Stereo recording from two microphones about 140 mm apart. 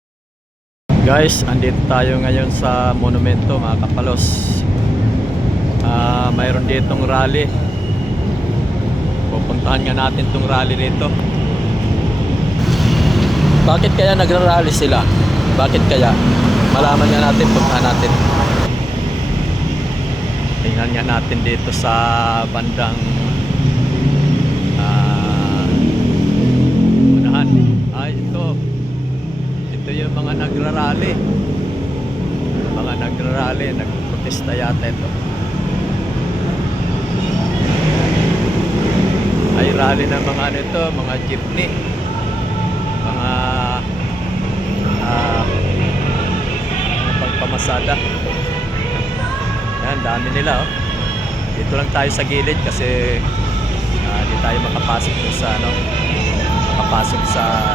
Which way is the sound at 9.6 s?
10° left (ahead or behind).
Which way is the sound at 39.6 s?
20° left (ahead or behind).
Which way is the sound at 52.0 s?
15° left (ahead or behind).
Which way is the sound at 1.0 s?
10° left (ahead or behind).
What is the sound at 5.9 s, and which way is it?
Speech, 10° left (ahead or behind).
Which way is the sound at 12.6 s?
Centre (ahead or behind).